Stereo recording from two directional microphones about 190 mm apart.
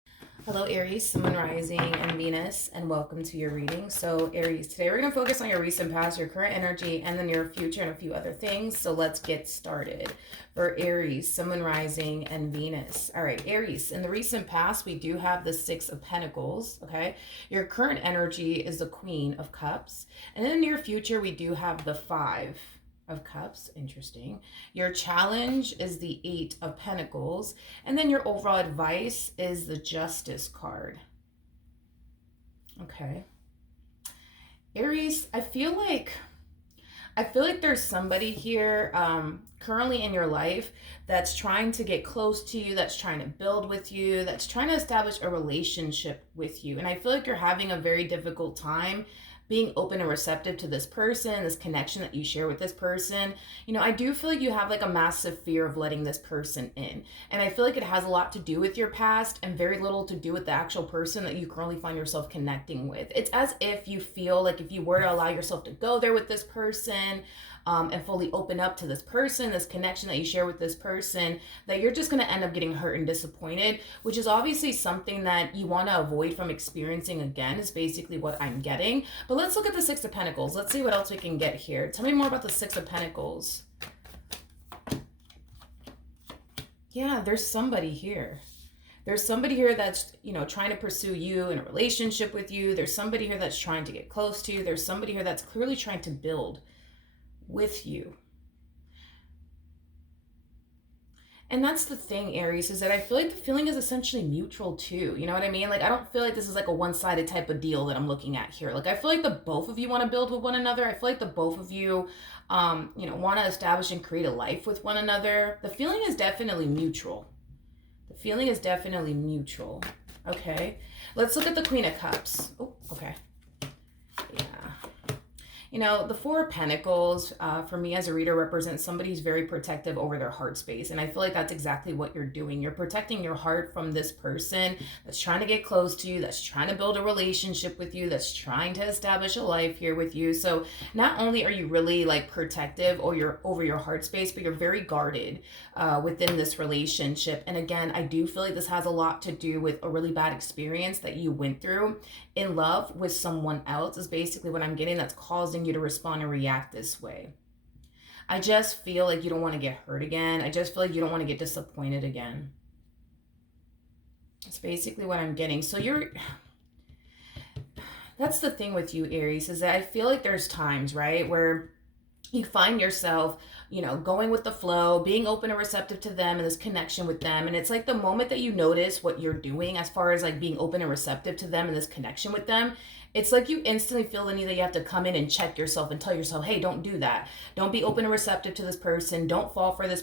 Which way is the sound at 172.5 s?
30° right (ahead or behind).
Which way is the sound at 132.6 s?
30° right (ahead or behind).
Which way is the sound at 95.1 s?
25° right (ahead or behind).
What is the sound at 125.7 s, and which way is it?
Speech, 30° right (ahead or behind).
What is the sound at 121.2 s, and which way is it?
Speech, 25° right (ahead or behind).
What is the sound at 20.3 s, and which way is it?
Speech, 30° right (ahead or behind).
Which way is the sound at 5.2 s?
20° right (ahead or behind).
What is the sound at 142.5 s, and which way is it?
Speech, 25° right (ahead or behind).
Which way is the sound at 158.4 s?
30° right (ahead or behind).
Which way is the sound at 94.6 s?
30° right (ahead or behind).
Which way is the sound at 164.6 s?
30° right (ahead or behind).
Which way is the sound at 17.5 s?
30° right (ahead or behind).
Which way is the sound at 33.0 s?
25° right (ahead or behind).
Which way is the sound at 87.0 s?
35° right (ahead or behind).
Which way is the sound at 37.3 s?
30° right (ahead or behind).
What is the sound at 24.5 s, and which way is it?
Speech, 30° right (ahead or behind).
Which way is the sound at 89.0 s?
35° right (ahead or behind).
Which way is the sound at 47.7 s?
30° right (ahead or behind).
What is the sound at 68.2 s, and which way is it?
Speech, 30° right (ahead or behind).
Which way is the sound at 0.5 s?
35° right (ahead or behind).